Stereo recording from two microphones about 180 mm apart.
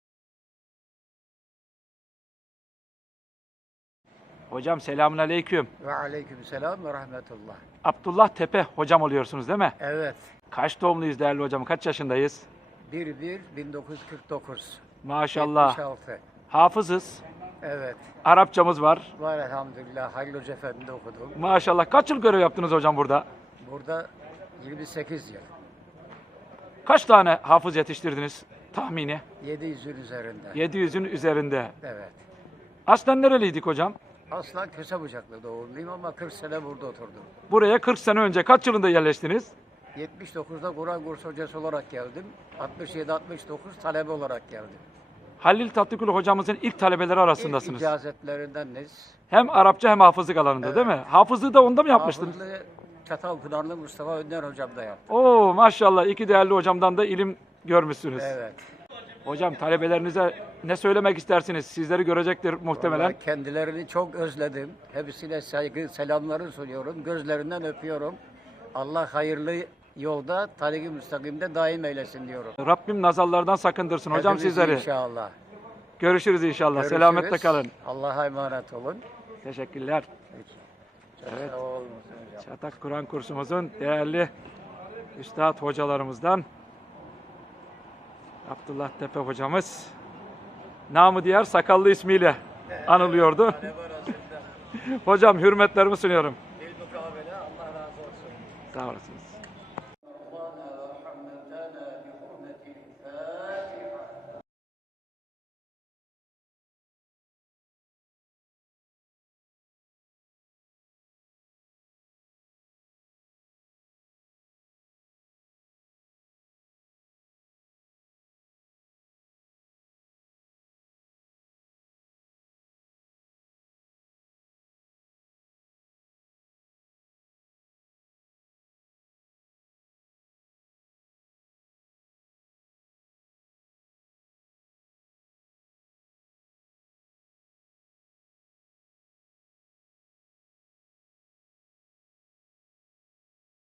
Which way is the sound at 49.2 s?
5° left (ahead or behind).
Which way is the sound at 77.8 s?
20° right (ahead or behind).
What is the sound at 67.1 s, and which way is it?
Speech, 25° right (ahead or behind).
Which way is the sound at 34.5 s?
20° right (ahead or behind).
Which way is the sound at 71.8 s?
20° right (ahead or behind).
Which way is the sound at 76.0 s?
Centre (ahead or behind).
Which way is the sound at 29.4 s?
25° right (ahead or behind).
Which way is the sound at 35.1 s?
5° right (ahead or behind).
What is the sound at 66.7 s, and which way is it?
A man's voice, 5° right (ahead or behind).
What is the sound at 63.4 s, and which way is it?
Speech, 20° right (ahead or behind).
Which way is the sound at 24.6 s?
25° right (ahead or behind).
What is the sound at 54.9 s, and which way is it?
A man's voice, centre (ahead or behind).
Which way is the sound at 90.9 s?
5° left (ahead or behind).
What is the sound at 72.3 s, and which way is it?
A man's voice, centre (ahead or behind).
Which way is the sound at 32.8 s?
5° left (ahead or behind).